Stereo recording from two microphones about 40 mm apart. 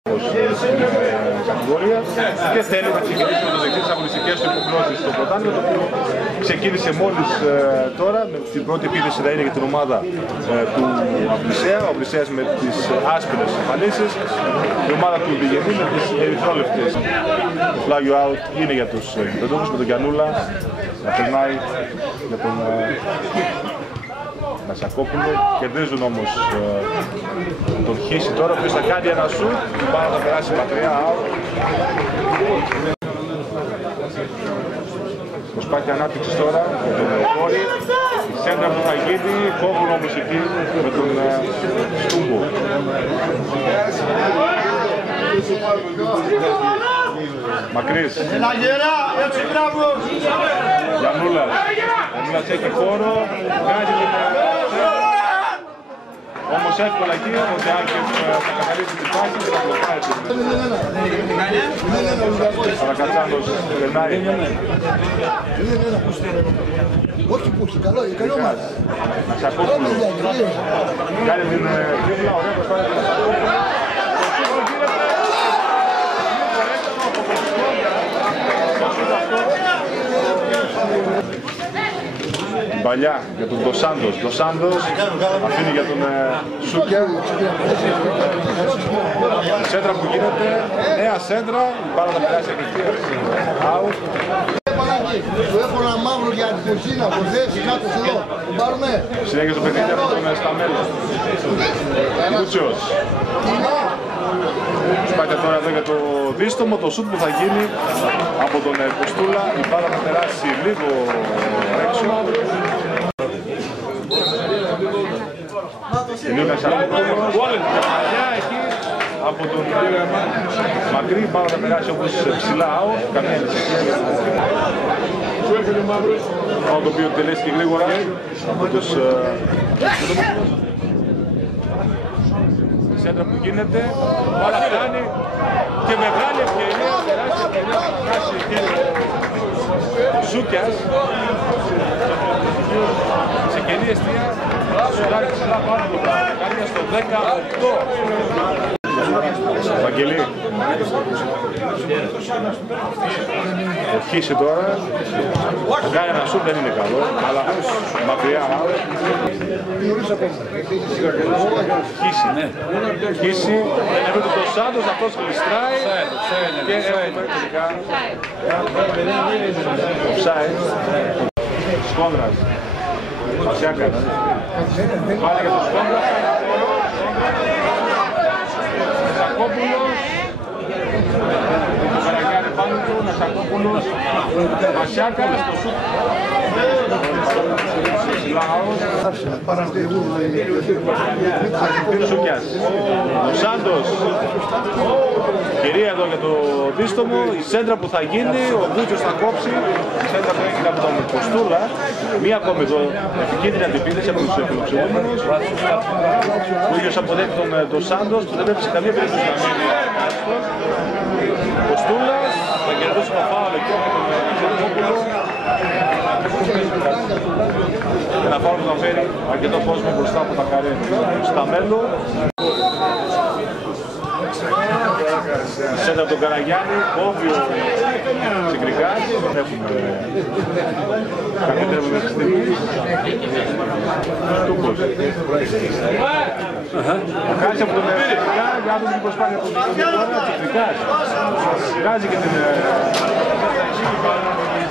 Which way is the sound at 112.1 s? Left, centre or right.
Centre.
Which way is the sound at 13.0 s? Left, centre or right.
Centre.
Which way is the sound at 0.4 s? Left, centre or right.
Centre.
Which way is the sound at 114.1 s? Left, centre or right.
Centre.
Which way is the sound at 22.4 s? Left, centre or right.
Centre.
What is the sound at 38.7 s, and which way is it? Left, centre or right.
A man's voice, centre.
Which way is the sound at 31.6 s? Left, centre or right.
Centre.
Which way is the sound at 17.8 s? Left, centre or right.
Left.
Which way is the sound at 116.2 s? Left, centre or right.
Centre.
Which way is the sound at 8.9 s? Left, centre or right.
Centre.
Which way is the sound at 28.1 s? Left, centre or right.
Left.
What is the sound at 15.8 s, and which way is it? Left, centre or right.
Speech, centre.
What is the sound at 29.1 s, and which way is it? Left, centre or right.
A man's voice, centre.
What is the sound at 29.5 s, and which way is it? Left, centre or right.
Speech, centre.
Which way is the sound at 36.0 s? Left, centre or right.
Left.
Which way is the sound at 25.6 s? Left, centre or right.
Left.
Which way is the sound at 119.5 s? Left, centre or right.
Centre.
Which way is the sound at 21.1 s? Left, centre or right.
Centre.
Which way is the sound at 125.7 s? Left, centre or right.
Centre.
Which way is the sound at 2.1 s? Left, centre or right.
Centre.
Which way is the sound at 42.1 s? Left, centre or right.
Centre.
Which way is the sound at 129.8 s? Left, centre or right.
Centre.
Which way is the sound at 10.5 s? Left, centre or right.
Centre.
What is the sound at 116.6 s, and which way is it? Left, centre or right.
A man's voice, centre.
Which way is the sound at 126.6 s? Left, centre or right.
Centre.